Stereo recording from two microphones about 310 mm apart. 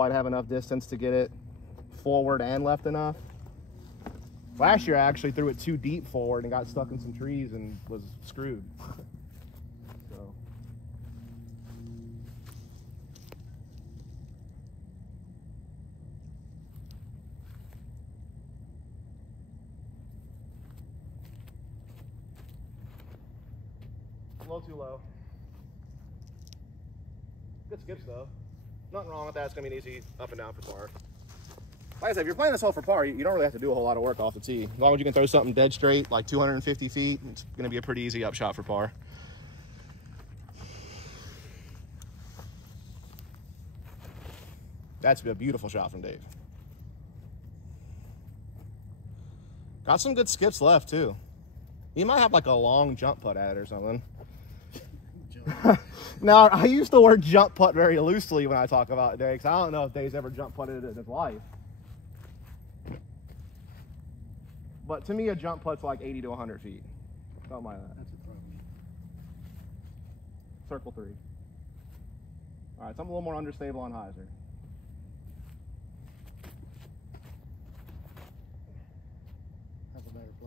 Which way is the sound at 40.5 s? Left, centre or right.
Centre.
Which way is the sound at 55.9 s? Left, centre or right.
Centre.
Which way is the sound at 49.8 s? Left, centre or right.
Centre.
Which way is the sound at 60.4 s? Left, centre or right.
Centre.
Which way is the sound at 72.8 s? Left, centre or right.
Centre.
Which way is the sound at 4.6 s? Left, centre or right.
Left.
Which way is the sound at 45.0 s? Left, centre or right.
Left.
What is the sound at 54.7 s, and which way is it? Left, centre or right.
Vehicle, left.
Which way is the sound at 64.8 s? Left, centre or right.
Centre.